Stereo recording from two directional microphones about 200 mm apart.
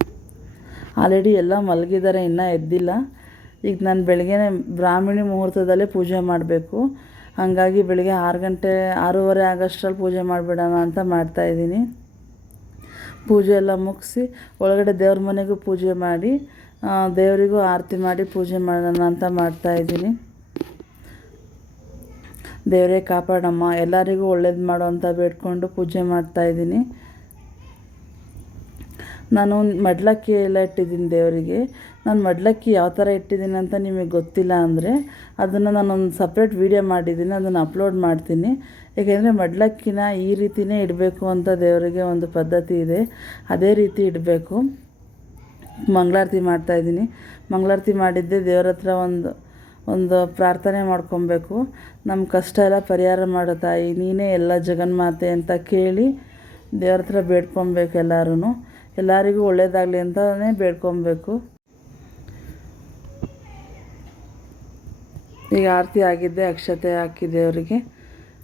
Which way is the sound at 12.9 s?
15° left (ahead or behind).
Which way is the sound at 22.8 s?
15° left (ahead or behind).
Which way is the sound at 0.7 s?
15° left (ahead or behind).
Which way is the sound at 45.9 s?
15° left (ahead or behind).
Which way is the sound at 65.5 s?
15° left (ahead or behind).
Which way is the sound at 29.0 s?
15° left (ahead or behind).